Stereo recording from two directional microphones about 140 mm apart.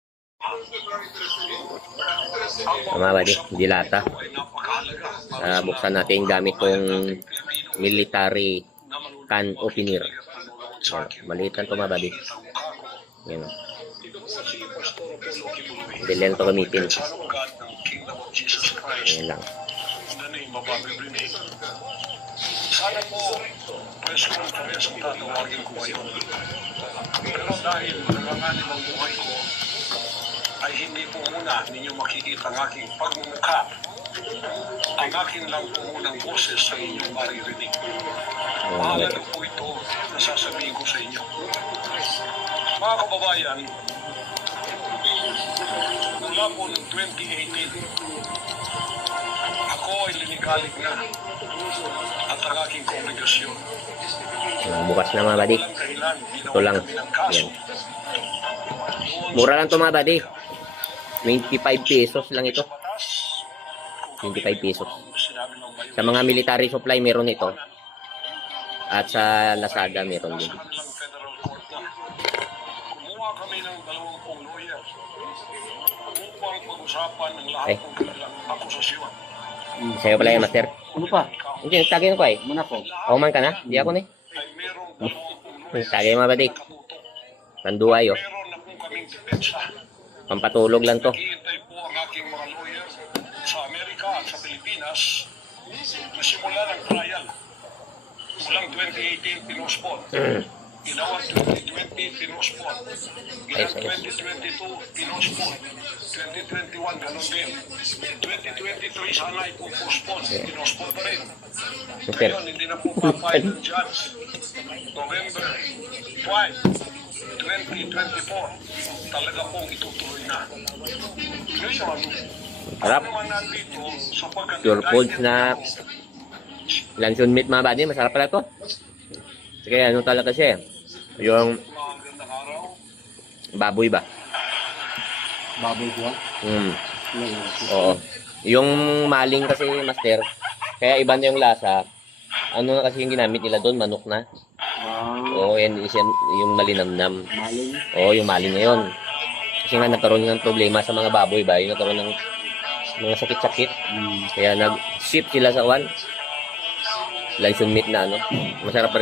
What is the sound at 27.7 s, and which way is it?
Speech, 10° left (ahead or behind).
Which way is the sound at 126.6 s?
15° right (ahead or behind).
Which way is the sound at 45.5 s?
5° left (ahead or behind).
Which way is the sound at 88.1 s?
Centre (ahead or behind).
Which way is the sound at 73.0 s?
5° left (ahead or behind).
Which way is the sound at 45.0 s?
5° left (ahead or behind).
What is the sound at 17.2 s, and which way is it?
Bird, centre (ahead or behind).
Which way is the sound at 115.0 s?
Centre (ahead or behind).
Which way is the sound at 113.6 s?
Centre (ahead or behind).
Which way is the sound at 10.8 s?
Centre (ahead or behind).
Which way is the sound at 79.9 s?
15° right (ahead or behind).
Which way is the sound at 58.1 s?
Centre (ahead or behind).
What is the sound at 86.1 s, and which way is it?
Speech, 15° right (ahead or behind).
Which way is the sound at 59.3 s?
5° right (ahead or behind).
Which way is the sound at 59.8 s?
15° right (ahead or behind).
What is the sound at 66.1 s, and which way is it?
Speech, 15° right (ahead or behind).